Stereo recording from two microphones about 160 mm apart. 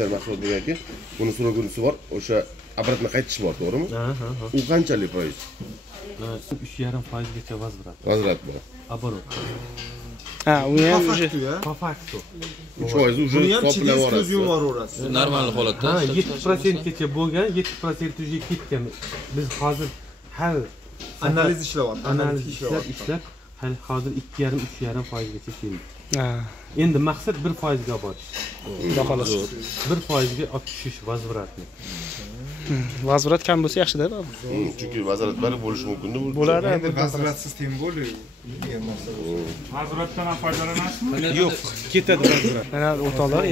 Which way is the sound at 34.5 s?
60° right (ahead or behind).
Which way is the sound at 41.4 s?
90° right.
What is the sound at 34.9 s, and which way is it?
A man's voice, 40° right (ahead or behind).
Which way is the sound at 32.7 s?
Centre (ahead or behind).